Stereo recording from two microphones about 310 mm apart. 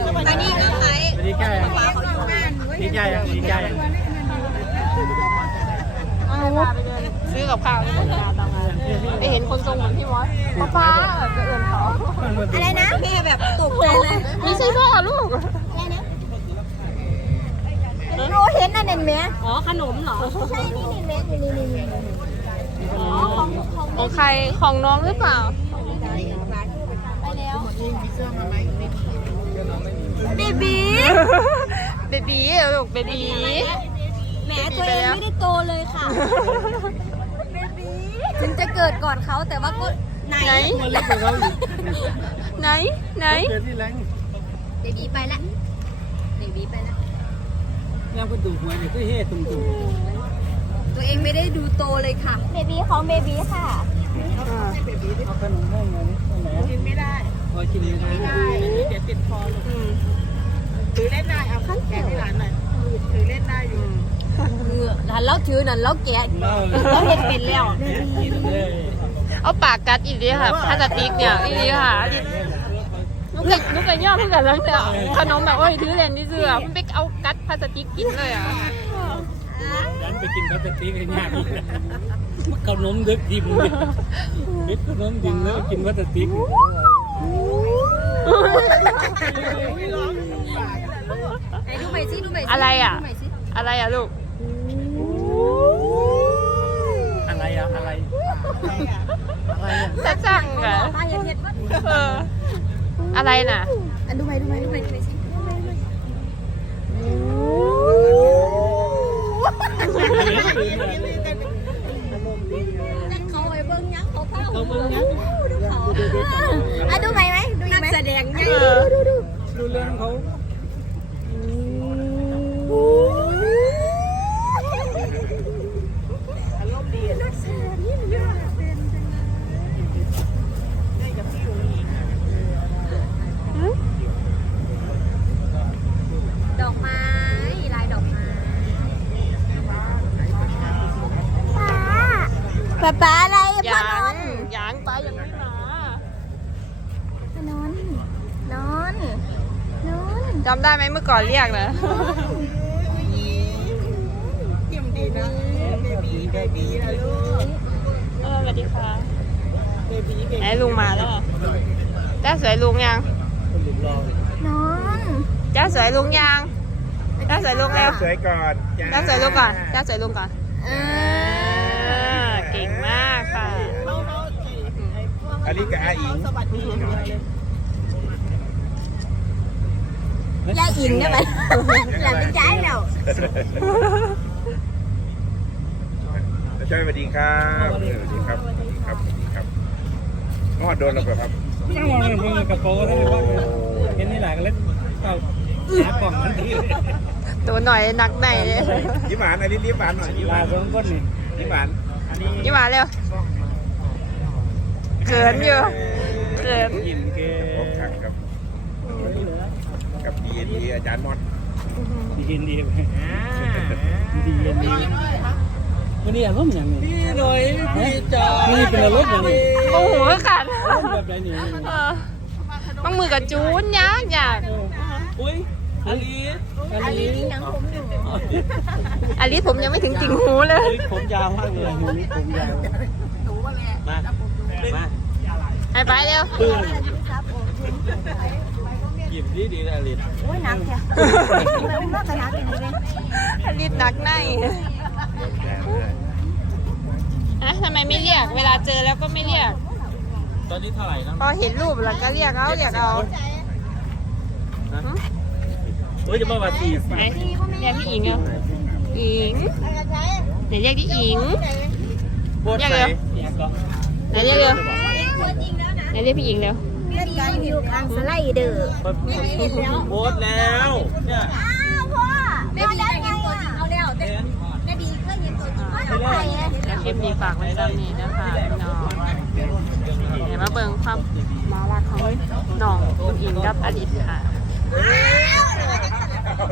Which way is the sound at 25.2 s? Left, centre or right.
Centre.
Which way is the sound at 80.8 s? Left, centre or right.
Centre.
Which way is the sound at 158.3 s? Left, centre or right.
Centre.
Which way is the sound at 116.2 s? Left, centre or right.
Centre.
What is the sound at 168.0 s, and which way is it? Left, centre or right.
Speech, left.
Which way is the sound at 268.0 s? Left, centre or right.
Centre.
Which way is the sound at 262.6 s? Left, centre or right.
Centre.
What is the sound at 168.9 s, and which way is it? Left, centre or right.
A woman's voice, centre.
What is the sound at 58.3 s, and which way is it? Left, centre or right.
Speech, left.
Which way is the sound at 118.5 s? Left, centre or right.
Centre.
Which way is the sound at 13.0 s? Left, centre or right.
Left.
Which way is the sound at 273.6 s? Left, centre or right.
Left.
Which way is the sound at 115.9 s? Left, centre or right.
Centre.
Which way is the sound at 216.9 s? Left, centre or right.
Left.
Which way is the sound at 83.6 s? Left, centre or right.
Centre.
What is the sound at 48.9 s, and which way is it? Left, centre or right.
Speech, centre.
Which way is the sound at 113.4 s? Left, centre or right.
Left.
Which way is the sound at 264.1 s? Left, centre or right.
Centre.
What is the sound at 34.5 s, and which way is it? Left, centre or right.
Speech, centre.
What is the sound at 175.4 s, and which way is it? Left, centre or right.
Speech, left.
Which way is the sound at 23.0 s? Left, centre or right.
Centre.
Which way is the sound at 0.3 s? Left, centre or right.
Left.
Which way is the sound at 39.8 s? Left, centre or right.
Left.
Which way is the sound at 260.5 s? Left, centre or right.
Left.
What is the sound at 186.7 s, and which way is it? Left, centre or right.
Speech, left.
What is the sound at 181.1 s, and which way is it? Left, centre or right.
Speech, centre.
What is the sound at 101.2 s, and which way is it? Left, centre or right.
Vehicle, left.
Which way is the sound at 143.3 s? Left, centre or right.
Centre.